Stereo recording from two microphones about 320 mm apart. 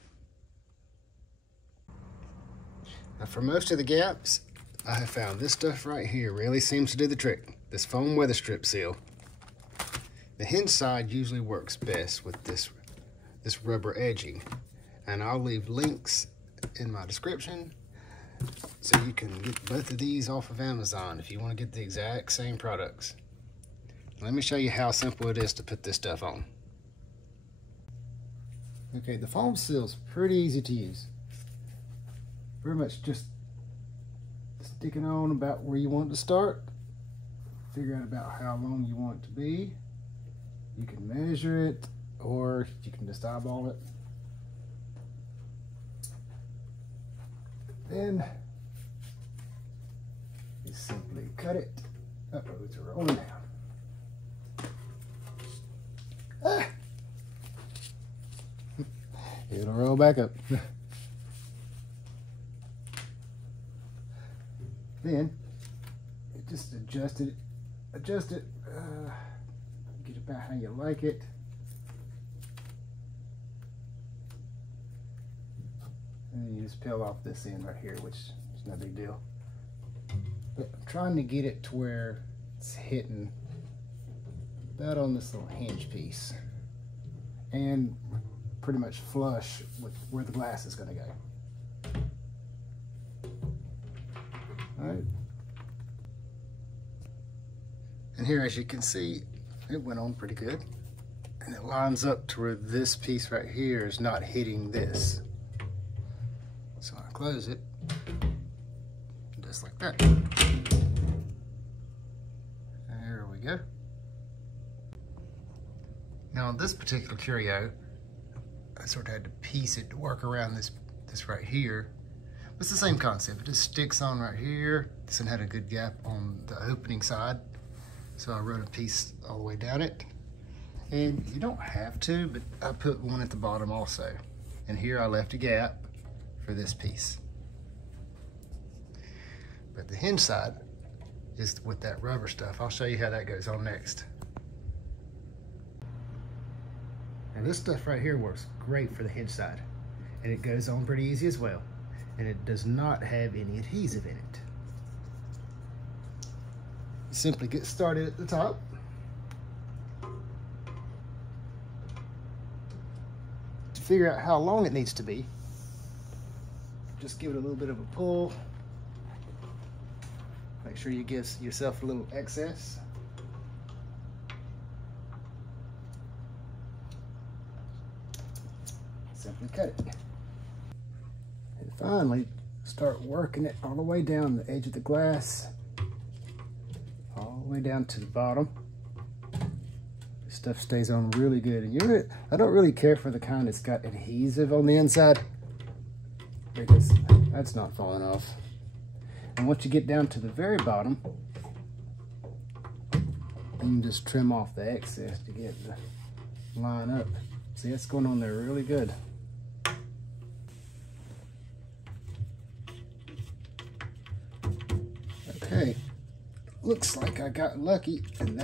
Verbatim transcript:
Now for most of the gaps, I have found this stuff right here really seems to do the trick. This foam weather strip seal. The hinge side usually works best with this, this rubber edging. And I'll leave links in my description so you can get both of these off of Amazon if you want to get the exact same products. Let me show you how simple it is to put this stuff on. Okay, the foam seal is pretty easy to use. Pretty much just stick it on about where you want it to start. Figure out about how long you want it to be. You can measure it, or you can just eyeball it. Then you simply cut it. Uh oh, it's rolling down. Ah! It'll roll back up. Then it just adjust it, adjust it, uh, get it about how you like it. And then you just peel off this end right here, which is no big deal. But I'm trying to get it to where it's hitting about on this little hinge piece and pretty much flush with where the glass is going to go. All right. And here, as you can see, it went on pretty good. And it lines up to where this piece right here is not hitting this. So I close it, just like that. There we go. Now on this particular curio, I sort of had to piece it to work around this, this right here. It's the same concept. It just sticks on right here. This one had a good gap on the opening side. So I wrote a piece all the way down it. And you don't have to, but I put one at the bottom also. And here I left a gap for this piece. But the hinge side is with that rubber stuff. I'll show you how that goes on next. And this stuff right here works great for the hinge side. And it goes on pretty easy as well. And it does not have any adhesive in it. You simply get started at the top. To figure out how long it needs to be, just give it a little bit of a pull. Make sure you give yourself a little excess. Simply cut it. And finally, start working it all the way down the edge of the glass, all the way down to the bottom. This stuff stays on really good. And you're, I don't really care for the kind that's got adhesive on the inside, because that's not falling off. And once you get down to the very bottom, you can just trim off the excess to get the line up. See, it's going on there really good. Okay, looks like I got lucky and that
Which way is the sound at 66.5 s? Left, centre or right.
Centre.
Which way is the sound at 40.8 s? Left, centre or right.
Centre.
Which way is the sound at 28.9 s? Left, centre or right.
Left.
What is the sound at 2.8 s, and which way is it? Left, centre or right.
Speech, centre.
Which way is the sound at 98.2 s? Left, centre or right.
Centre.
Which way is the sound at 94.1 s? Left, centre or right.
Centre.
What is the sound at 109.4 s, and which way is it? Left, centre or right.
Speech, centre.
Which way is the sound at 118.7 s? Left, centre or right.
Centre.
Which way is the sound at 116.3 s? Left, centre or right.
Centre.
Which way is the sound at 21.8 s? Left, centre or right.
Centre.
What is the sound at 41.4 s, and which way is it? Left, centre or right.
Speech, centre.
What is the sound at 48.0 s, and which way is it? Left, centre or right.
Speech, centre.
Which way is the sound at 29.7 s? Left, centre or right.
Centre.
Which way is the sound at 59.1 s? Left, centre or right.
Left.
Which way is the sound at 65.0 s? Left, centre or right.
Centre.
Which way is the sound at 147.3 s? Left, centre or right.
Centre.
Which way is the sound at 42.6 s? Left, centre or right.
Centre.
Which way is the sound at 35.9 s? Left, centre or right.
Centre.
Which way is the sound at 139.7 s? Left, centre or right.
Centre.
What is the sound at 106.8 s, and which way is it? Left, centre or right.
Music, centre.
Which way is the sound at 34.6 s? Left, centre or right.
Centre.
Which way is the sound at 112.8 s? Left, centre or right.
Centre.